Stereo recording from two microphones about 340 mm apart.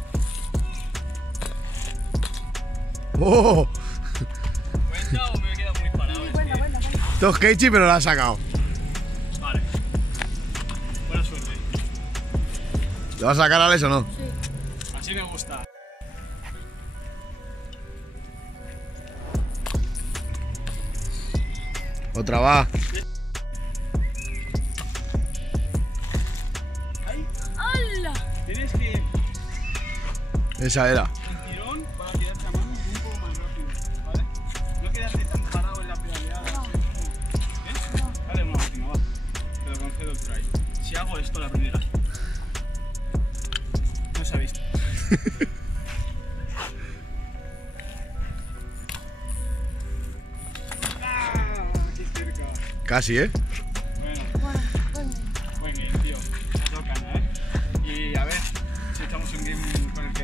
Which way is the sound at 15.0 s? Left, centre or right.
Right.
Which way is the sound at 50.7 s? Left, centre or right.
Centre.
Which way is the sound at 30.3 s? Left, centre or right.
Centre.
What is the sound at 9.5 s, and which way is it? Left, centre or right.
Music, centre.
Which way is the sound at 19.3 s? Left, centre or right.
Centre.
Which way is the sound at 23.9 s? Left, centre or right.
Centre.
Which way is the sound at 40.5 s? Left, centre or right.
Centre.